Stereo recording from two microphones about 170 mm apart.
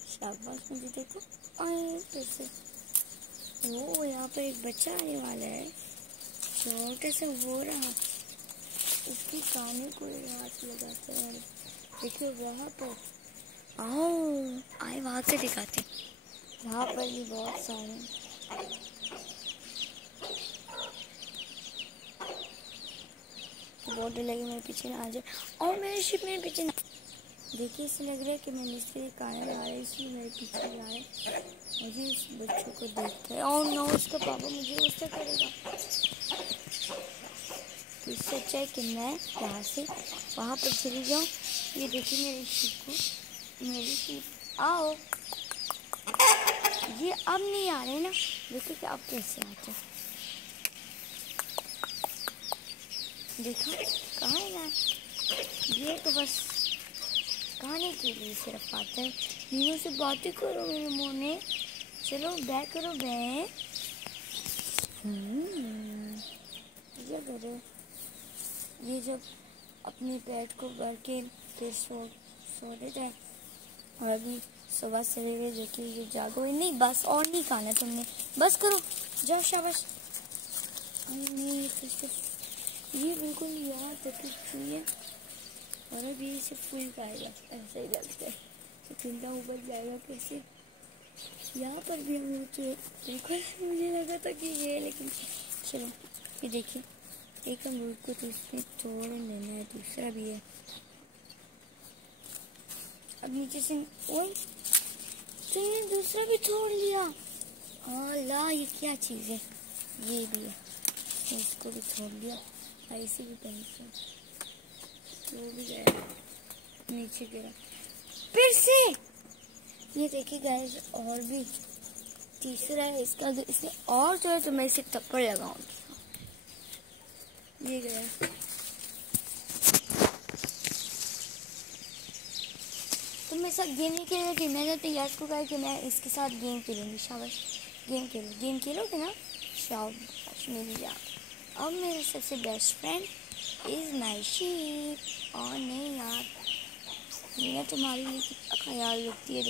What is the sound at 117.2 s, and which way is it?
Speech, 60° right (ahead or behind).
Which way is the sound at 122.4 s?
40° right (ahead or behind).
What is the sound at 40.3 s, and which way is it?
Speech, 5° right (ahead or behind).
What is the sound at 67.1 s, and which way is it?
Chicken, 35° right (ahead or behind).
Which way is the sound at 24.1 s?
5° left (ahead or behind).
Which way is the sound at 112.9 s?
45° right (ahead or behind).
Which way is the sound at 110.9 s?
80° left.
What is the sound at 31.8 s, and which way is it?
Speech, 30° right (ahead or behind).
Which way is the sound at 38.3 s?
Centre (ahead or behind).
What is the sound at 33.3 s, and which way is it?
Speech, centre (ahead or behind).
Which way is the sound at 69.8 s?
40° right (ahead or behind).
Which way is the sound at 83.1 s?
35° right (ahead or behind).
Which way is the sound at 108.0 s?
45° right (ahead or behind).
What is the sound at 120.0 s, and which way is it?
Speech, 40° right (ahead or behind).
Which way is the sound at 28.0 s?
40° right (ahead or behind).